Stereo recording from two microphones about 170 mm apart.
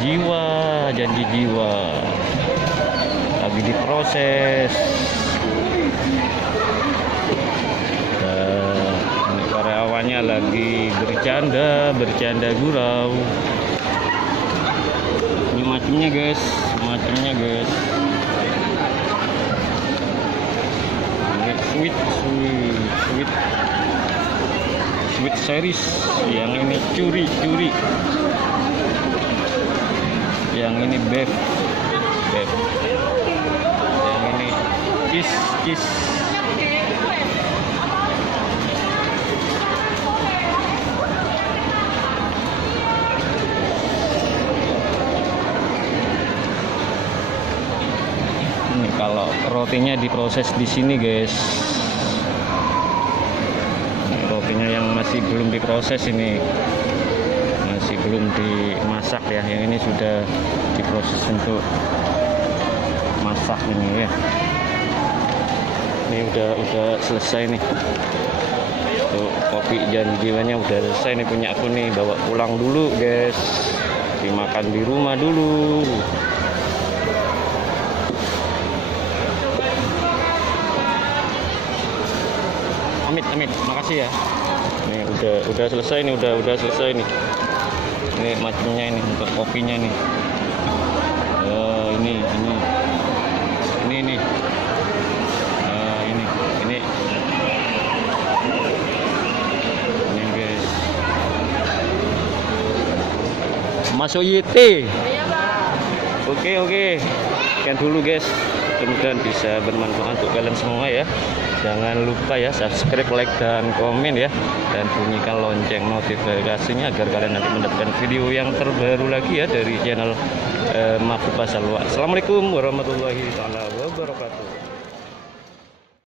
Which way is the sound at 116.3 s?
5° left (ahead or behind).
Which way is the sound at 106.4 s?
10° right (ahead or behind).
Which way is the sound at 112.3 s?
Centre (ahead or behind).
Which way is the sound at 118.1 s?
Centre (ahead or behind).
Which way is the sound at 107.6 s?
5° left (ahead or behind).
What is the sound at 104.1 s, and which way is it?
Speech, 30° right (ahead or behind).